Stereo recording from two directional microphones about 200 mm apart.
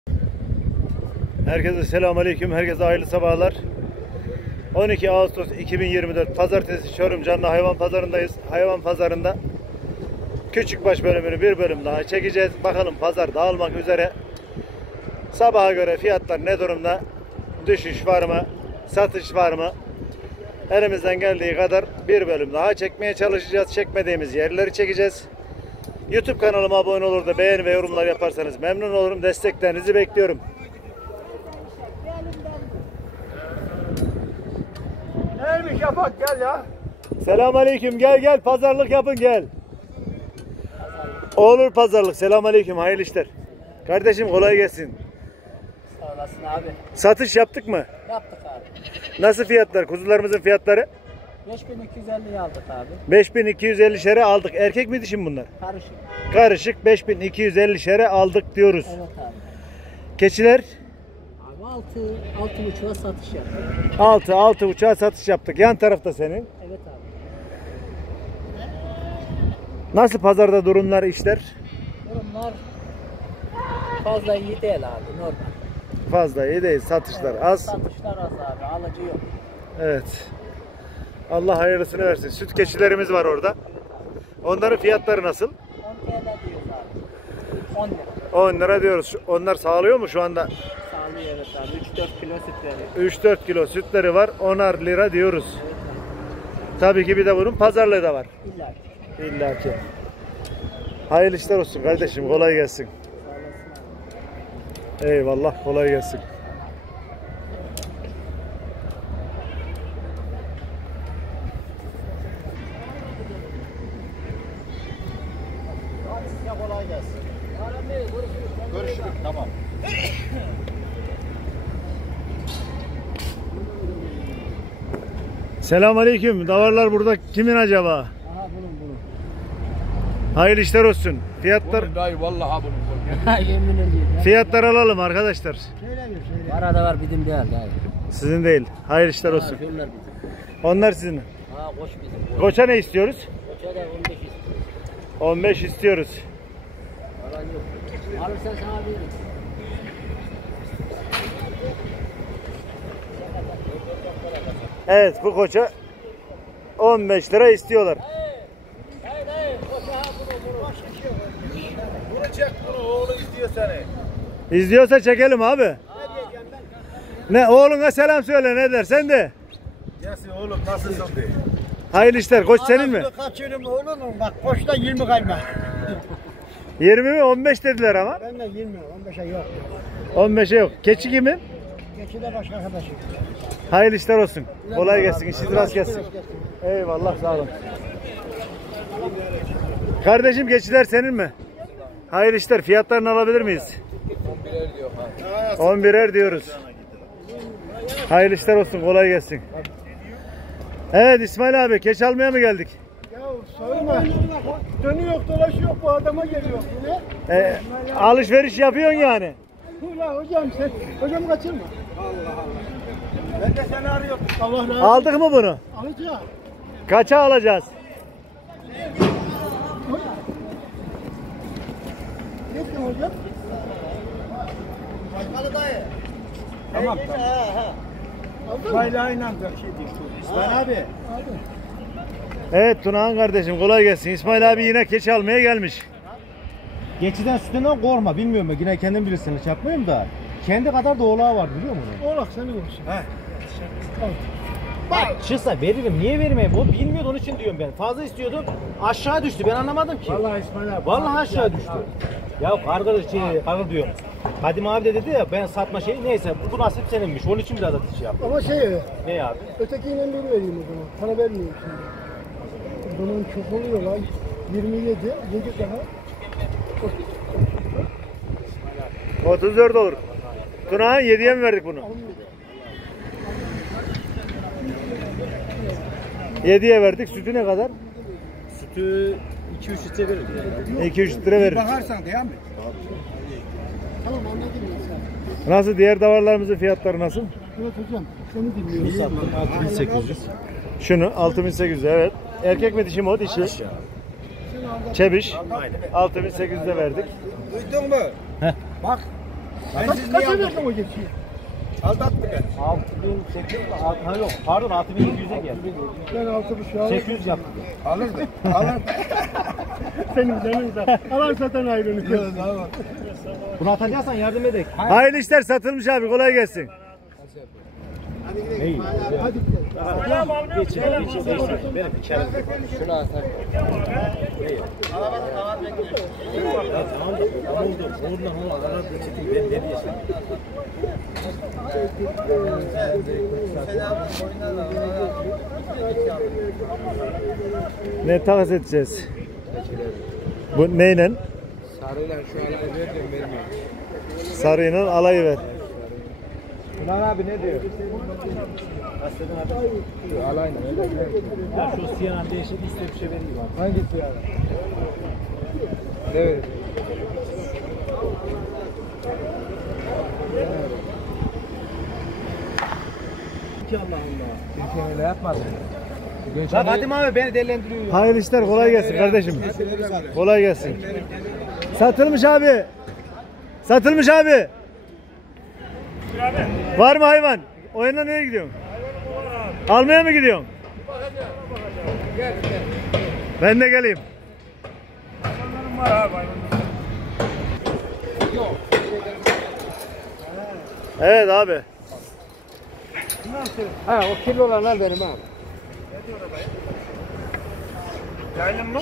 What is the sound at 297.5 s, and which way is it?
Speech, 60° right (ahead or behind).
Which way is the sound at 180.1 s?
25° right (ahead or behind).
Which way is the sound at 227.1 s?
40° left (ahead or behind).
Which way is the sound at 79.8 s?
25° right (ahead or behind).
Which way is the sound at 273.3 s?
50° right (ahead or behind).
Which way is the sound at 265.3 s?
15° right (ahead or behind).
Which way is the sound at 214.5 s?
30° right (ahead or behind).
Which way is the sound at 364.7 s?
25° left (ahead or behind).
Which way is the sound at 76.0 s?
20° right (ahead or behind).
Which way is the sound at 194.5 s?
25° right (ahead or behind).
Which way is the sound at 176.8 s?
15° right (ahead or behind).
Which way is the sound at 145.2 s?
10° right (ahead or behind).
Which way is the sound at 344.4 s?
Centre (ahead or behind).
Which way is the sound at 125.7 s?
25° right (ahead or behind).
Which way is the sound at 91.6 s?
35° left (ahead or behind).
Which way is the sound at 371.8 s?
20° left (ahead or behind).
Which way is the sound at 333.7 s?
20° left (ahead or behind).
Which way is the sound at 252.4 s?
5° left (ahead or behind).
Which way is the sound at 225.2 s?
40° left (ahead or behind).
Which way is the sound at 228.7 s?
10° left (ahead or behind).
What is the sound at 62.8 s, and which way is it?
Speech, 20° left (ahead or behind).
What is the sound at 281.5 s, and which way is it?
Speech, 55° left (ahead or behind).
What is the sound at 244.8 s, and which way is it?
Speech, 15° right (ahead or behind).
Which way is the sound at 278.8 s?
55° left (ahead or behind).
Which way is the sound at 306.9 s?
15° left (ahead or behind).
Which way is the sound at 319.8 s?
30° left (ahead or behind).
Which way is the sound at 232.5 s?
15° right (ahead or behind).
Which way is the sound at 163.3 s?
15° left (ahead or behind).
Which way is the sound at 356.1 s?
35° left (ahead or behind).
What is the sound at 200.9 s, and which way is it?
Speech, 20° right (ahead or behind).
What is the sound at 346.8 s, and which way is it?
Speech, 45° left (ahead or behind).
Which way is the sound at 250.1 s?
20° left (ahead or behind).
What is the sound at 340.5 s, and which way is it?
A man's voice, 5° right (ahead or behind).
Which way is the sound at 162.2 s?
55° left (ahead or behind).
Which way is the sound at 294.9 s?
5° right (ahead or behind).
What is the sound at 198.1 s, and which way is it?
Speech, 10° right (ahead or behind).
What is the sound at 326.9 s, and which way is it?
Speech, 50° left (ahead or behind).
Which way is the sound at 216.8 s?
10° right (ahead or behind).